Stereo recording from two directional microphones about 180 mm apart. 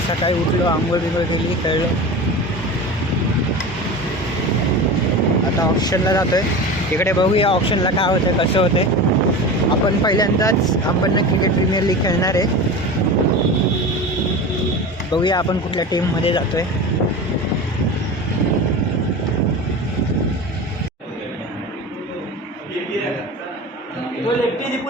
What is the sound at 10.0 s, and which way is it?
Speech, 20° left (ahead or behind).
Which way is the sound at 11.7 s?
20° left (ahead or behind).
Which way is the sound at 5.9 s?
20° left (ahead or behind).